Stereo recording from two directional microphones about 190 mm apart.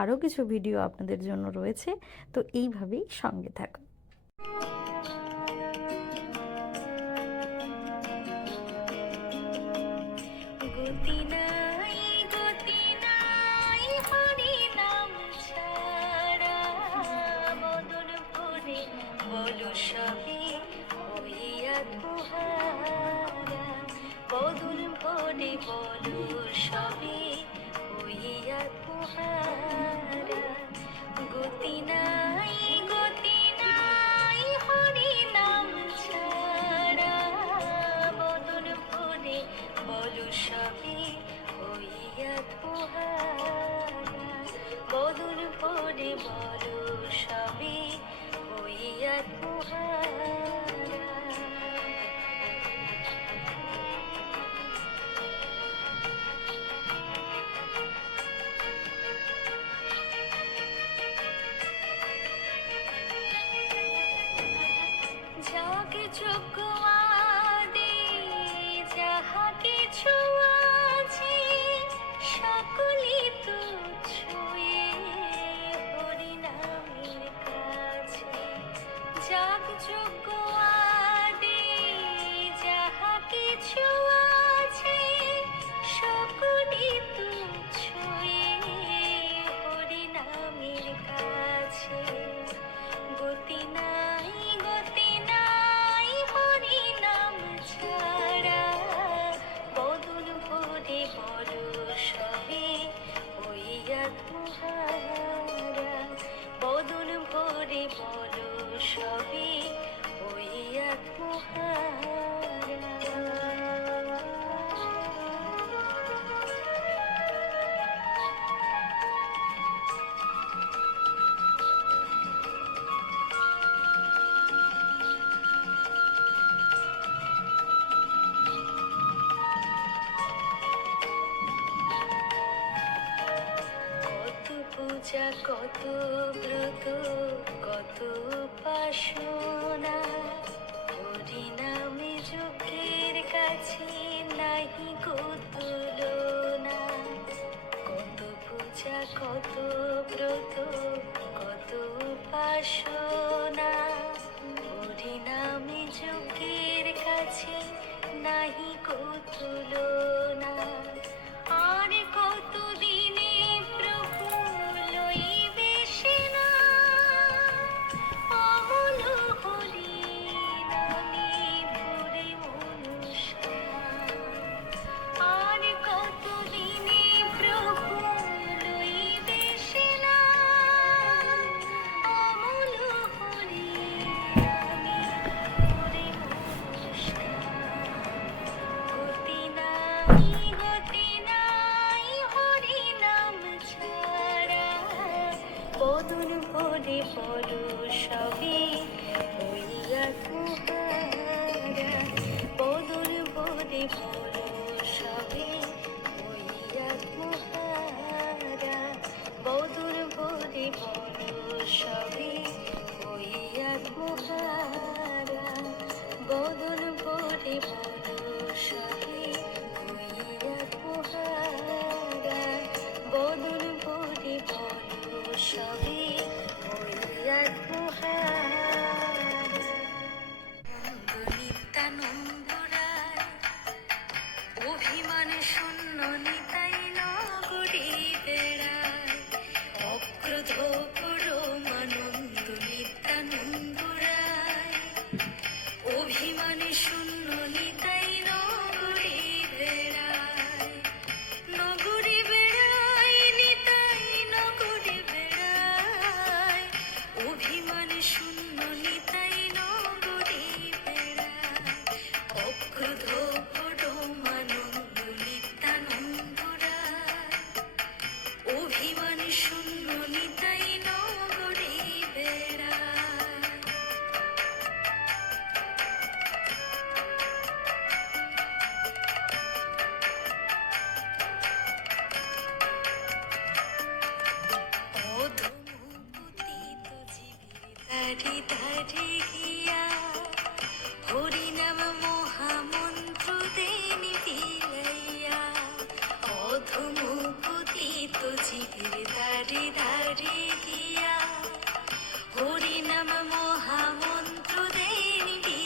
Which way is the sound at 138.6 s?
25° left (ahead or behind).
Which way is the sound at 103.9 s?
25° left (ahead or behind).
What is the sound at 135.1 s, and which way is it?
Music, 30° left (ahead or behind).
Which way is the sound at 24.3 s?
25° left (ahead or behind).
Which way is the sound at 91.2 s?
25° left (ahead or behind).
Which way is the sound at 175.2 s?
25° left (ahead or behind).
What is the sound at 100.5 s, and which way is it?
Music, 25° left (ahead or behind).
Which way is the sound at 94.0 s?
25° left (ahead or behind).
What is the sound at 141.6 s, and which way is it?
Music, 25° left (ahead or behind).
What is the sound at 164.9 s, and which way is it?
Music, 25° left (ahead or behind).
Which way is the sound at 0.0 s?
5° left (ahead or behind).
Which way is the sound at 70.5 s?
25° left (ahead or behind).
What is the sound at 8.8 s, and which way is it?
Music, 25° left (ahead or behind).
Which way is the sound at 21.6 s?
25° left (ahead or behind).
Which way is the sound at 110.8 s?
25° left (ahead or behind).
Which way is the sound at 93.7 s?
25° left (ahead or behind).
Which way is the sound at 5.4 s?
25° left (ahead or behind).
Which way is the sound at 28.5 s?
25° left (ahead or behind).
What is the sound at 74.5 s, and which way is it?
Music, 25° left (ahead or behind).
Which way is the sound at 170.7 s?
25° left (ahead or behind).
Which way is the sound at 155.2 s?
25° left (ahead or behind).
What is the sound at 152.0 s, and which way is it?
Music, 25° left (ahead or behind).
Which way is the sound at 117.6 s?
30° left (ahead or behind).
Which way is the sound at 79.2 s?
25° left (ahead or behind).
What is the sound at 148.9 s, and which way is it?
Music, 25° left (ahead or behind).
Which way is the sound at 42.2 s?
25° left (ahead or behind).